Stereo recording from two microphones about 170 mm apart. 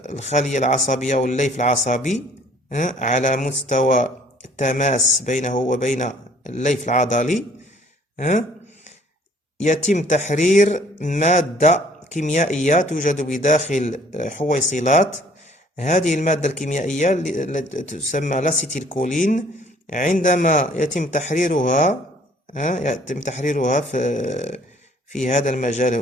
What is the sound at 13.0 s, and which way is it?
Speech, 45° left (ahead or behind).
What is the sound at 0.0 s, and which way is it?
Speech, 45° left (ahead or behind).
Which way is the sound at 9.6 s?
45° left (ahead or behind).